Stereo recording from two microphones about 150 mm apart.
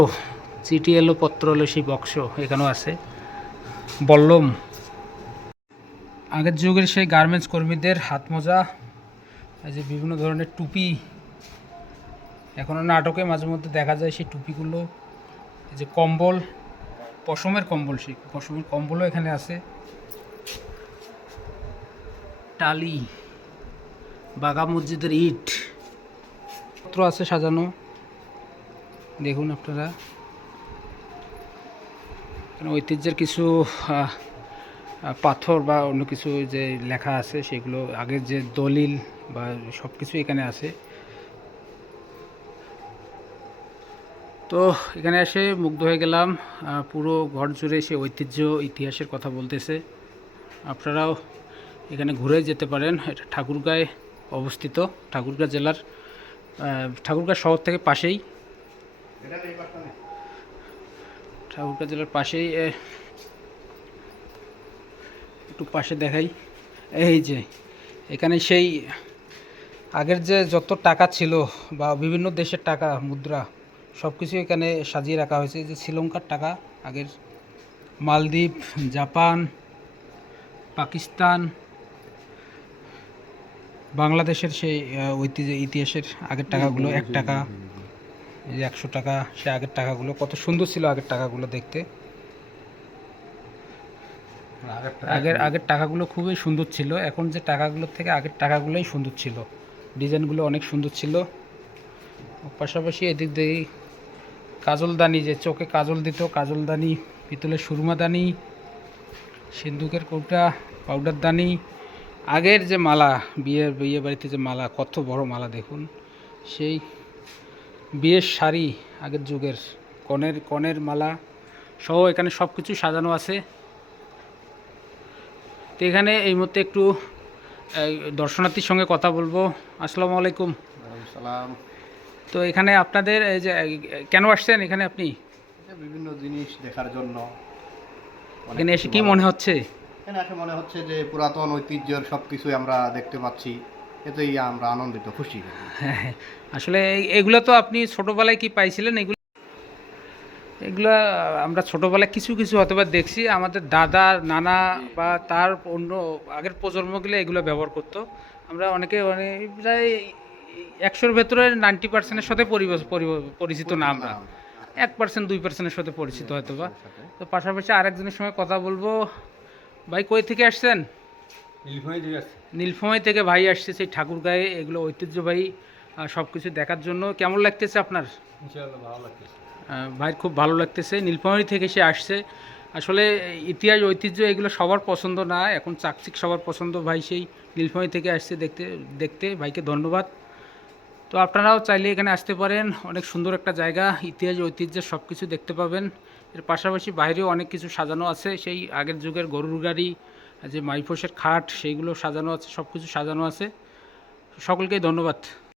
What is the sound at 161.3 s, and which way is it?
A man's voice, centre (ahead or behind).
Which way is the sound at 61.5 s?
Centre (ahead or behind).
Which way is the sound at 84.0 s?
Centre (ahead or behind).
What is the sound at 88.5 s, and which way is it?
A man's voice, 5° right (ahead or behind).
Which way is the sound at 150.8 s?
20° right (ahead or behind).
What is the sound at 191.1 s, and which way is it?
Speech, 5° left (ahead or behind).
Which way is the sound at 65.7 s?
15° left (ahead or behind).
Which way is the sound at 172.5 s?
5° left (ahead or behind).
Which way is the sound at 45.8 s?
5° right (ahead or behind).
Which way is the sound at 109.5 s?
Centre (ahead or behind).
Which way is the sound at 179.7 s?
Centre (ahead or behind).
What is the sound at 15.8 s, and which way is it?
Speech, 5° left (ahead or behind).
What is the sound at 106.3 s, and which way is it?
Speech, 15° right (ahead or behind).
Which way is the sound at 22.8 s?
15° right (ahead or behind).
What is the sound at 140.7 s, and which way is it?
Speech, 10° right (ahead or behind).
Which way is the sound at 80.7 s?
Centre (ahead or behind).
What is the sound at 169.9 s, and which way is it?
A man's voice, centre (ahead or behind).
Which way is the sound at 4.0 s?
5° right (ahead or behind).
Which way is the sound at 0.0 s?
5° right (ahead or behind).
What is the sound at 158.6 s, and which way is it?
Speech, 10° left (ahead or behind).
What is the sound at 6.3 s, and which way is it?
Speech, centre (ahead or behind).